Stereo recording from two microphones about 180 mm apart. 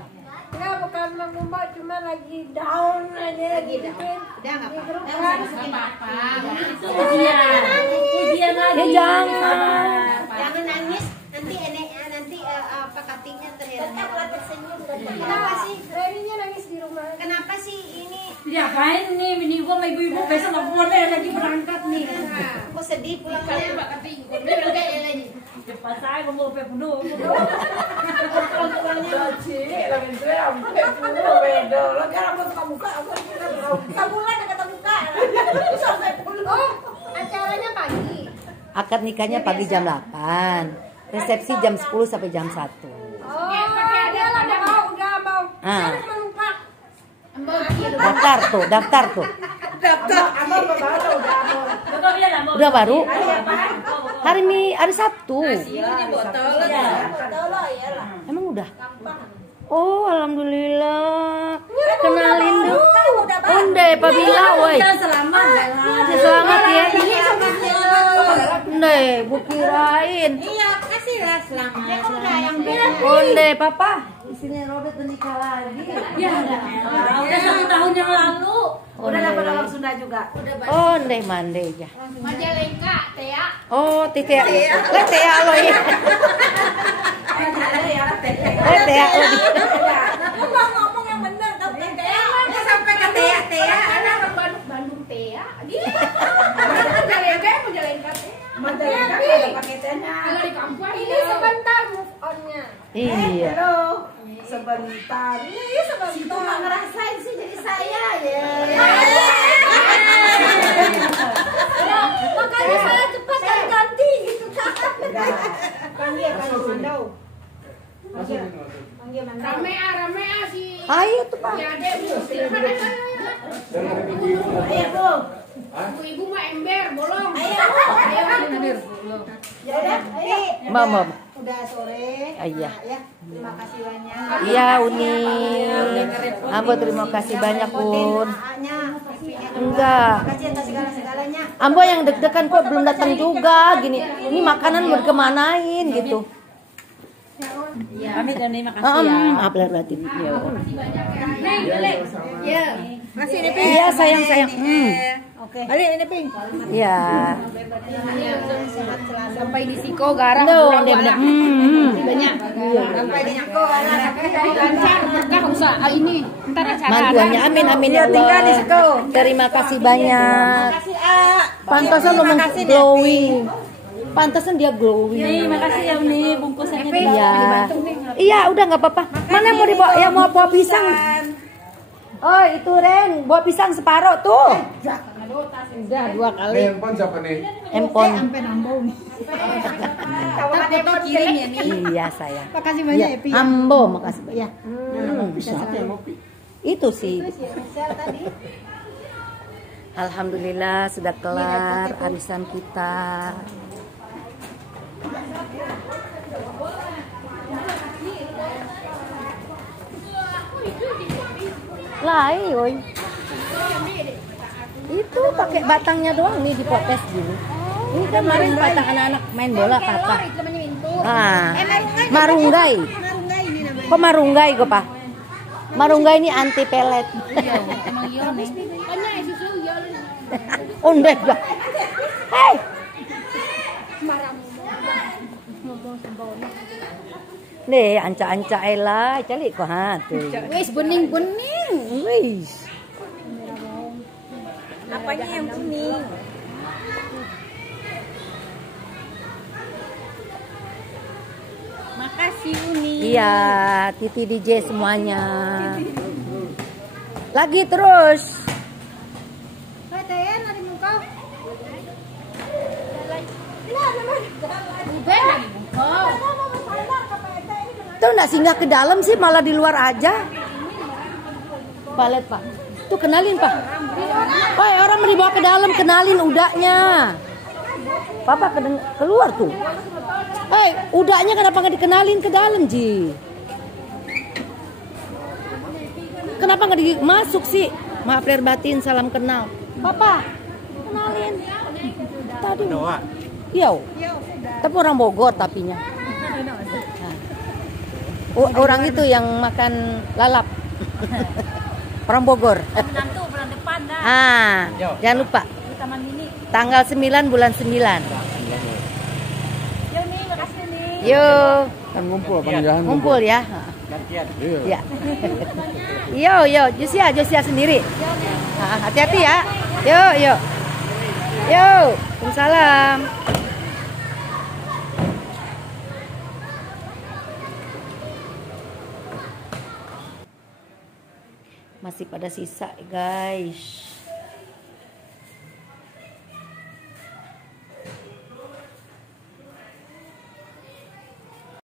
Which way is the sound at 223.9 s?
10° right (ahead or behind).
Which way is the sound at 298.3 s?
15° left (ahead or behind).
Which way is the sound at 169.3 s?
35° left (ahead or behind).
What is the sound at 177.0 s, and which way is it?
A woman's voice, 25° left (ahead or behind).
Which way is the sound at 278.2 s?
15° left (ahead or behind).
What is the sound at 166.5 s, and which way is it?
A woman's voice, centre (ahead or behind).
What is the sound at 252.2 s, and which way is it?
Music, 40° right (ahead or behind).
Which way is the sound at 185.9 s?
30° left (ahead or behind).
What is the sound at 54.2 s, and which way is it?
A woman's voice, 5° right (ahead or behind).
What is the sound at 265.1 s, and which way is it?
A child's voice, 75° right (ahead or behind).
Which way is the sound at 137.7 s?
10° right (ahead or behind).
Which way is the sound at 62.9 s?
50° right (ahead or behind).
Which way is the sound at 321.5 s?
10° left (ahead or behind).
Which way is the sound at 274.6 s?
25° left (ahead or behind).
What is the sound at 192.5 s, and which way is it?
A woman's voice, 40° left (ahead or behind).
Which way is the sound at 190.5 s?
60° left (ahead or behind).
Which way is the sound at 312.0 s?
45° left (ahead or behind).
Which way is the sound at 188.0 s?
45° left (ahead or behind).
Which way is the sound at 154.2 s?
45° left (ahead or behind).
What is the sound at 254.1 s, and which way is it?
Speech, 20° right (ahead or behind).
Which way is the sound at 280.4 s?
25° left (ahead or behind).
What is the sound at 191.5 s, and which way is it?
A woman's voice, 10° left (ahead or behind).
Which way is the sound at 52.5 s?
5° right (ahead or behind).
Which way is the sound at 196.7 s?
25° left (ahead or behind).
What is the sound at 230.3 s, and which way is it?
A woman's voice, 15° right (ahead or behind).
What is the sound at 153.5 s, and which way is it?
A woman's voice, 20° left (ahead or behind).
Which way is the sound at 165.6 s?
25° left (ahead or behind).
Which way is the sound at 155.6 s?
45° left (ahead or behind).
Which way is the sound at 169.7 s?
20° left (ahead or behind).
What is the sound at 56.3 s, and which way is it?
A woman's voice, 70° left (ahead or behind).